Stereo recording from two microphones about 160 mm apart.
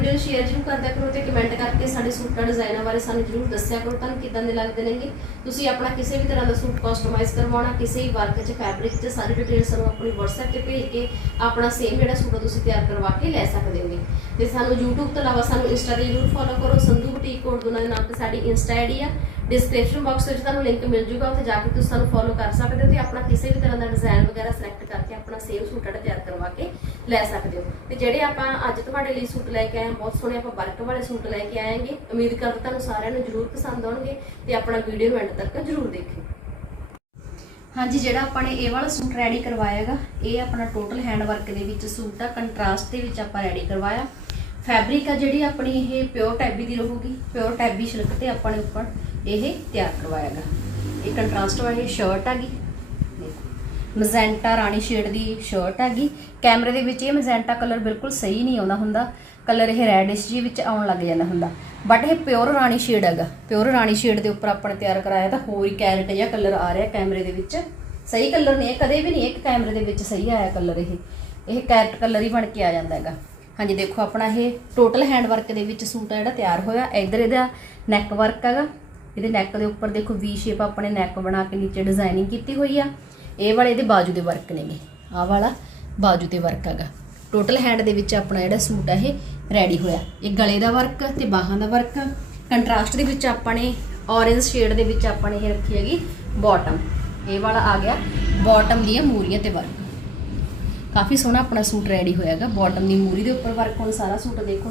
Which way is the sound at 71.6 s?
15° left (ahead or behind).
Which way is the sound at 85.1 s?
40° right (ahead or behind).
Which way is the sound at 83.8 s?
Centre (ahead or behind).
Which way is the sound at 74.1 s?
20° right (ahead or behind).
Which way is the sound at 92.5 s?
Centre (ahead or behind).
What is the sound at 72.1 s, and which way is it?
A woman's voice, 5° left (ahead or behind).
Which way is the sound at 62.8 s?
15° left (ahead or behind).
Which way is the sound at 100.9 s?
50° left (ahead or behind).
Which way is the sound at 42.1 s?
5° left (ahead or behind).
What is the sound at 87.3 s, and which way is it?
A woman's voice, 55° right (ahead or behind).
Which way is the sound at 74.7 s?
40° right (ahead or behind).